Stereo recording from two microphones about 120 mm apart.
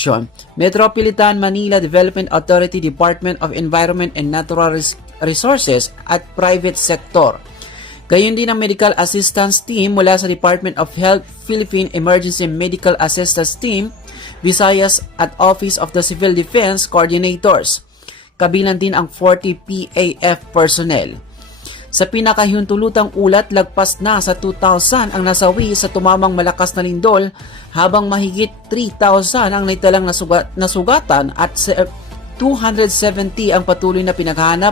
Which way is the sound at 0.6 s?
45° left (ahead or behind).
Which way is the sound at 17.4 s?
45° left (ahead or behind).